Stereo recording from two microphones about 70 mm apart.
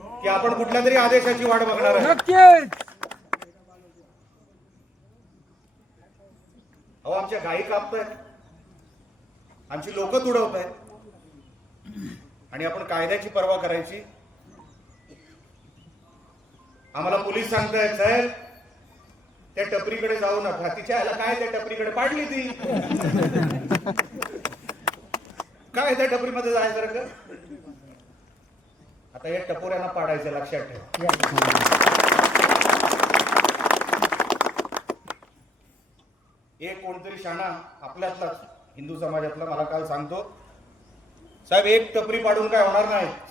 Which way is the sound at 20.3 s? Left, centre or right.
Centre.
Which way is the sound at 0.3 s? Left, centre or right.
Centre.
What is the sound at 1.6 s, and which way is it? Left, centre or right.
A man's voice, right.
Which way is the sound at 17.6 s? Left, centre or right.
Centre.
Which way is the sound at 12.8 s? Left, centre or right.
Right.